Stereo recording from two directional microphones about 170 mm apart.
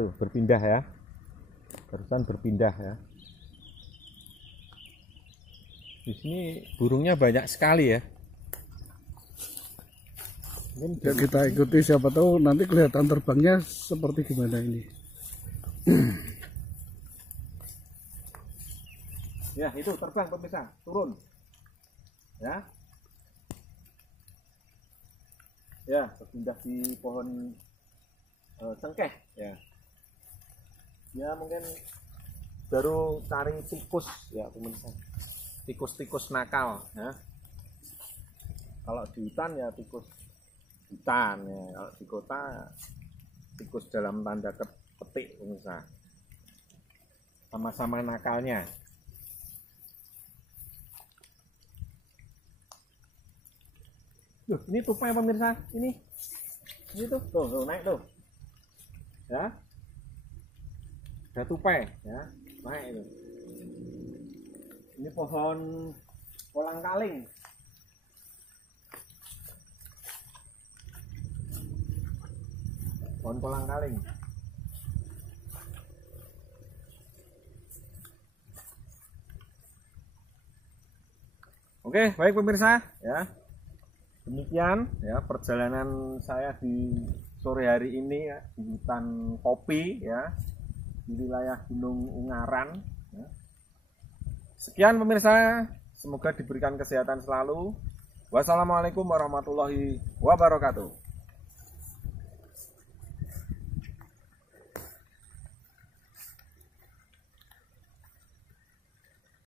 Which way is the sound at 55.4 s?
45° left (ahead or behind).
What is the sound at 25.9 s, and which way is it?
Speech, 40° left (ahead or behind).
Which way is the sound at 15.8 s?
20° left (ahead or behind).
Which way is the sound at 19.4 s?
45° left (ahead or behind).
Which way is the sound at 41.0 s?
20° left (ahead or behind).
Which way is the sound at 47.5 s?
25° left (ahead or behind).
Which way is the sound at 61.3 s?
45° left (ahead or behind).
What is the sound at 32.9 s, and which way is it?
Speech, 10° left (ahead or behind).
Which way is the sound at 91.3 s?
15° right (ahead or behind).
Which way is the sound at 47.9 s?
45° left (ahead or behind).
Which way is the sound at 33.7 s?
5° left (ahead or behind).